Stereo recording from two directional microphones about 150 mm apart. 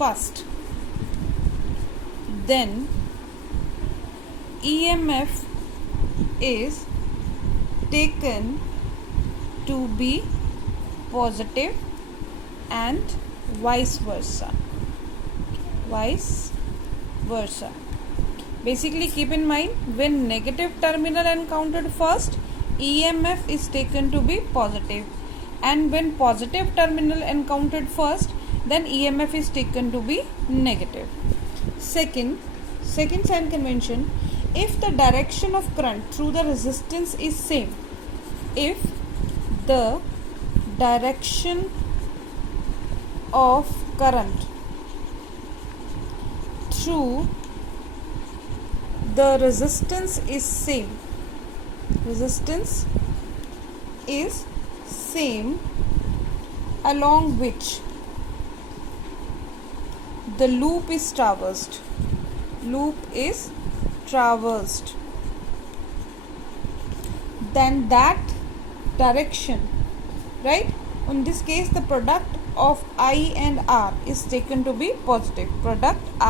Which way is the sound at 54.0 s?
45° left (ahead or behind).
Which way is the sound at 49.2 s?
15° left (ahead or behind).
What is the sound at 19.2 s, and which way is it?
A woman's voice, 15° left (ahead or behind).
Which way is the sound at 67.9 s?
45° left (ahead or behind).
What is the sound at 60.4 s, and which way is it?
A woman's voice, 10° left (ahead or behind).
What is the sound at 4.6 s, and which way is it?
A woman's voice, 15° left (ahead or behind).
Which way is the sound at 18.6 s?
15° left (ahead or behind).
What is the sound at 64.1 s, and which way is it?
A woman's voice, 10° left (ahead or behind).